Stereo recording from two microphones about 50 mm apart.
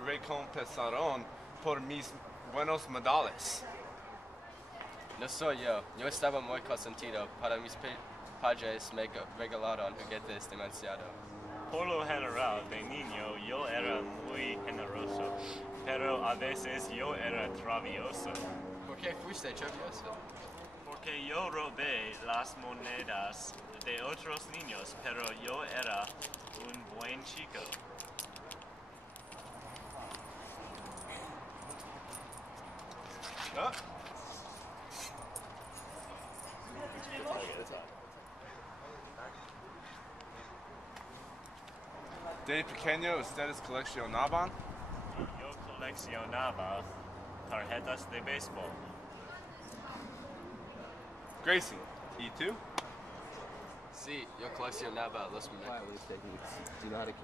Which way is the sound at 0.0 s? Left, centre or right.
Centre.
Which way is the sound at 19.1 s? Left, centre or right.
Centre.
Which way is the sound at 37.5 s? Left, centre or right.
Left.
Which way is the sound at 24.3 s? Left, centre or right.
Left.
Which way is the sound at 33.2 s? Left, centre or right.
Centre.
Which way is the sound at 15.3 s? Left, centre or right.
Centre.